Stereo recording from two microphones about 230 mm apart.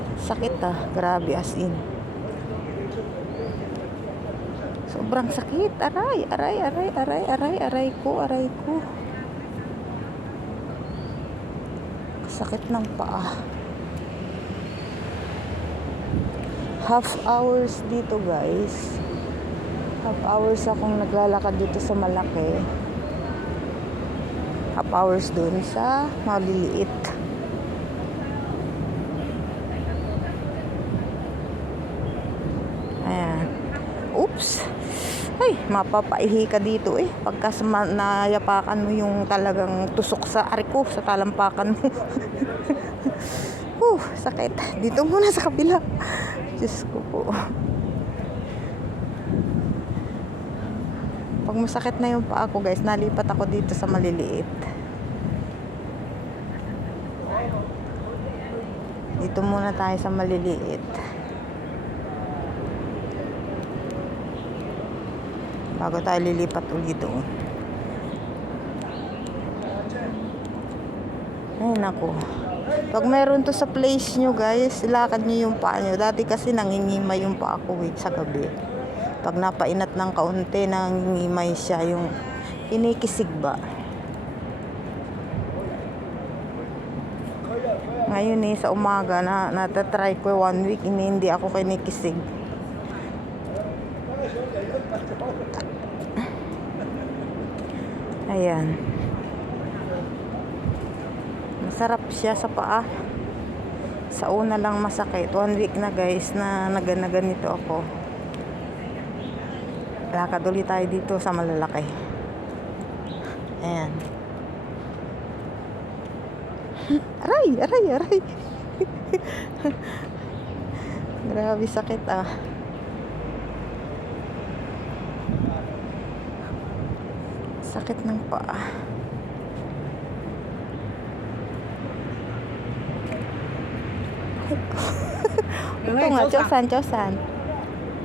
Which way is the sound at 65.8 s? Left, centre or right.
Centre.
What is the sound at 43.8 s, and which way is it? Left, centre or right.
Speech, centre.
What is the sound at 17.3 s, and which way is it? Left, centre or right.
Speech, right.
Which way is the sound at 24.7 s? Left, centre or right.
Centre.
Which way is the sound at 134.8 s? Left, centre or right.
Centre.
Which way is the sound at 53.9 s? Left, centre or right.
Centre.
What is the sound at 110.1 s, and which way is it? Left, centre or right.
A woman's voice, centre.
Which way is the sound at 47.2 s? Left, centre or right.
Centre.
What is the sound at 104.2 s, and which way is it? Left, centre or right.
Speech, centre.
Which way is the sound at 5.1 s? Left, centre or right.
Centre.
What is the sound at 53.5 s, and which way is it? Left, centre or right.
Speech, centre.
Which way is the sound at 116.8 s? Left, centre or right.
Centre.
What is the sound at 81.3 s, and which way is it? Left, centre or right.
Speech, centre.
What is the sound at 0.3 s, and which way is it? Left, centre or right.
Speech, centre.